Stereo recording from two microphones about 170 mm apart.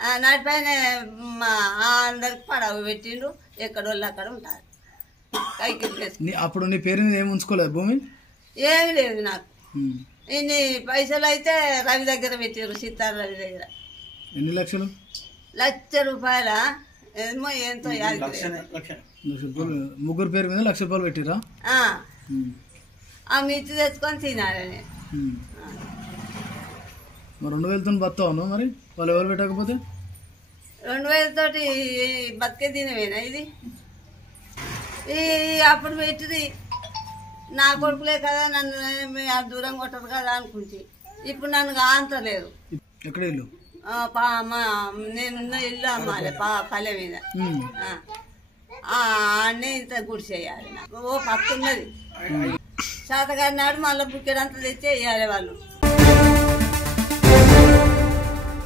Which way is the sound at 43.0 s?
55° left (ahead or behind).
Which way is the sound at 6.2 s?
55° left (ahead or behind).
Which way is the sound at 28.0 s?
55° left (ahead or behind).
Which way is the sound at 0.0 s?
5° right (ahead or behind).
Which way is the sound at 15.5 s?
Centre (ahead or behind).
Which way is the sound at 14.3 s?
50° left (ahead or behind).